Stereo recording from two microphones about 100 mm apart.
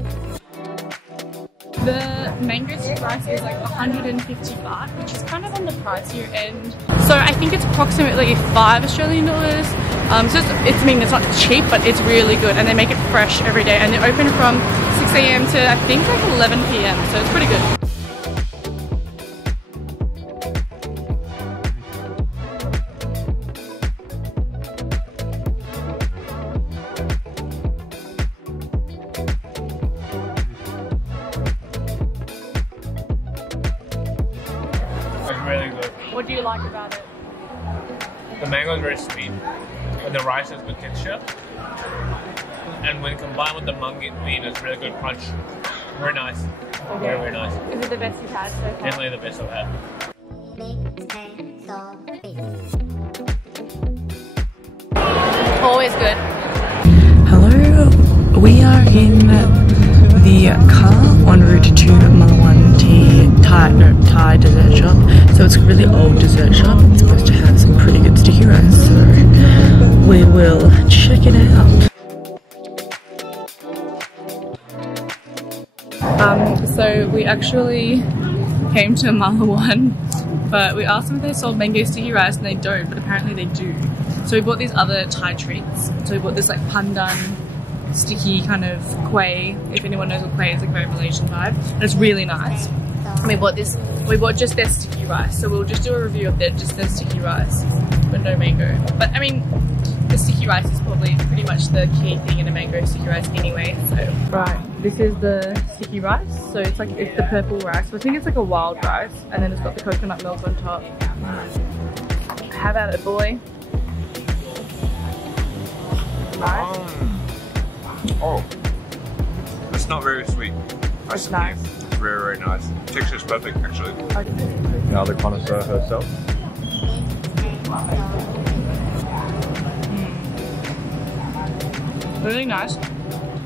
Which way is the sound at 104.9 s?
15° right (ahead or behind).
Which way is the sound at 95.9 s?
15° left (ahead or behind).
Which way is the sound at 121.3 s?
20° right (ahead or behind).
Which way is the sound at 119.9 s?
5° right (ahead or behind).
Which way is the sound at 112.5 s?
20° right (ahead or behind).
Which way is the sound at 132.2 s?
10° left (ahead or behind).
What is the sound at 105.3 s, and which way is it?
Speech, centre (ahead or behind).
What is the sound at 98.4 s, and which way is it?
Speech, 5° left (ahead or behind).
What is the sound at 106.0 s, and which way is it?
Speech, 20° right (ahead or behind).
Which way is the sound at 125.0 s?
Centre (ahead or behind).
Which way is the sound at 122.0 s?
5° right (ahead or behind).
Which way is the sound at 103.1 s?
Centre (ahead or behind).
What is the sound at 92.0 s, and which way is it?
Speech, 10° right (ahead or behind).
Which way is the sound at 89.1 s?
20° right (ahead or behind).